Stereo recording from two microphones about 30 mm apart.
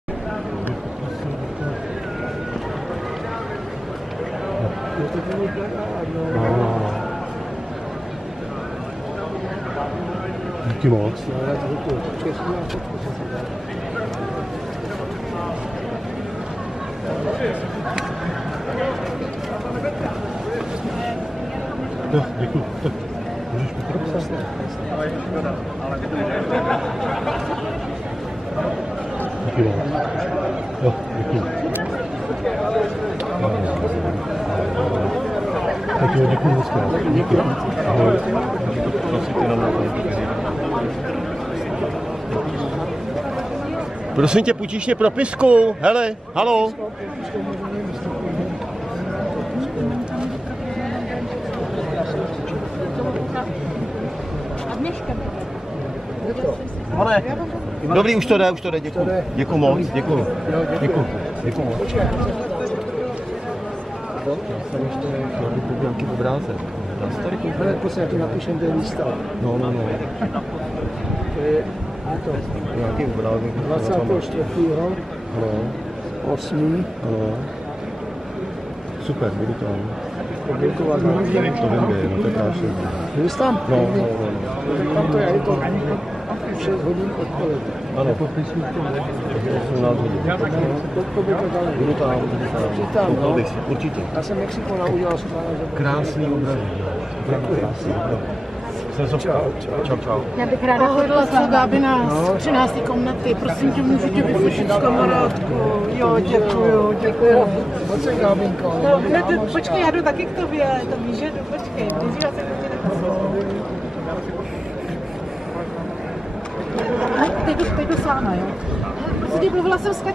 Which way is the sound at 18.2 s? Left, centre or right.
Centre.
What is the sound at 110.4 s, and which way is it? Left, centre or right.
Speech, centre.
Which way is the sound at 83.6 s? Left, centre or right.
Centre.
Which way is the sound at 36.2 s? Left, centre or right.
Centre.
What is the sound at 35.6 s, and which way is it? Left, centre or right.
Chatter, centre.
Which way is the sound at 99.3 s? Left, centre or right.
Centre.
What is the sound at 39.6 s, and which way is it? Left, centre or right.
Speech, centre.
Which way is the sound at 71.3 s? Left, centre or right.
Centre.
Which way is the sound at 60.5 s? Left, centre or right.
Centre.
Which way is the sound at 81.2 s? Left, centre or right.
Right.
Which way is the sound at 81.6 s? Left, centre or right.
Centre.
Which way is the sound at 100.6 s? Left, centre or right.
Centre.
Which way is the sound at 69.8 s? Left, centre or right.
Centre.